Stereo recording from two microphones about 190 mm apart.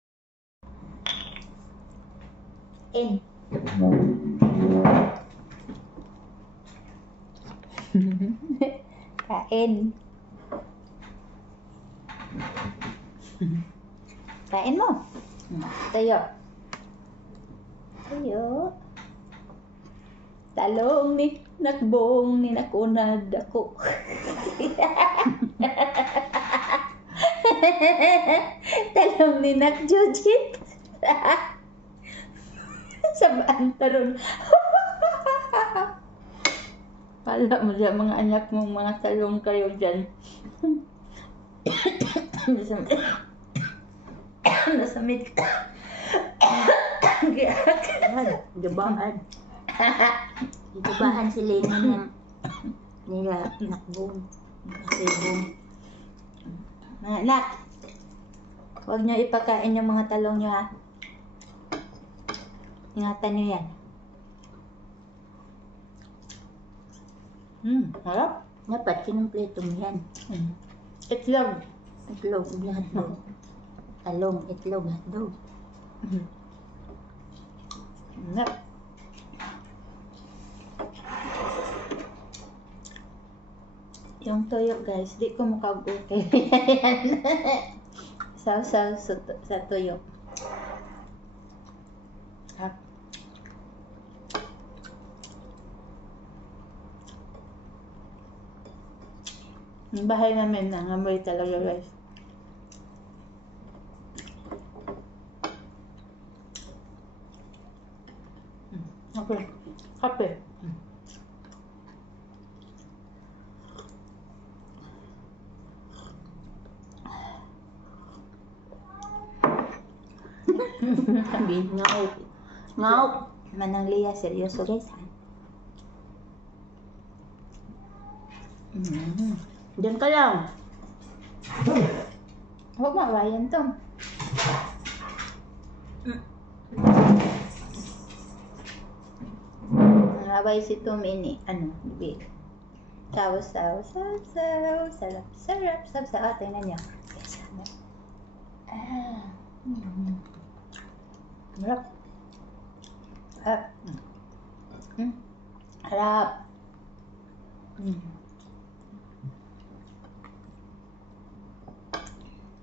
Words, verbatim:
N. Cả N. Cả N không? Tayo. Tayo. Talong ni nakbong ni nakunad ako. Talong ni nakjujit. Sabaan taron. Kala mo dyan mga anak mong mga talong kayo dyan. Nasamit ka. Dubahan. Dubahan sila yung nila nakbong. Nakasibong. Mga anak, huwag nyo ipakain yung mga talong nyo ha. Ingatan nyo yan. Hmm, harap. Dapat kinumpleto mo yan. Hmm. Itlog. Itlog, hotdog. Talong, itlog, hotdog. Hmm. Harap. Yung toyo guys, di ko makabuti. Saw-saw sa, sa toyo. Harap. Ang bahay namin nangamoy talaga guys. Okay. Kape. Sabi, ngaw. Ngaw. Manang Leah, seryoso guys ha. Mm. Diyan ka lang. Huwag maawayan to. Naway si Tom ini. Ano? Bibig. Saw, saw, saw, saw. Sarap, sarap, sarap, sarap. Tingnan niya. Yes, ano? Ah. Mm. Harap. Harap. Hmm. Harap. Hmm.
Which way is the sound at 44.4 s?
40° left (ahead or behind).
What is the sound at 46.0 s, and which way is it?
Gasp, 40° left (ahead or behind).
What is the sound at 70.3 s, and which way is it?
Speech, 30° left (ahead or behind).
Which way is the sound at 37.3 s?
30° left (ahead or behind).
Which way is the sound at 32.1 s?
40° left (ahead or behind).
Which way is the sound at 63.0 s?
30° left (ahead or behind).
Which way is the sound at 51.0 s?
25° right (ahead or behind).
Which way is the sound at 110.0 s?
30° left (ahead or behind).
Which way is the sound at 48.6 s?
15° right (ahead or behind).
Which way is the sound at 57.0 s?
35° left (ahead or behind).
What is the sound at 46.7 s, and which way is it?
Cough, 45° left (ahead or behind).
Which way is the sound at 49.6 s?
35° left (ahead or behind).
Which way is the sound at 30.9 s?
40° left (ahead or behind).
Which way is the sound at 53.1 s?
25° right (ahead or behind).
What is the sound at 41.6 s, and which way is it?
Cough, 35° left (ahead or behind).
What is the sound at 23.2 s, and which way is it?
A woman's voice, 40° left (ahead or behind).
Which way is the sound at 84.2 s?
30° left (ahead or behind).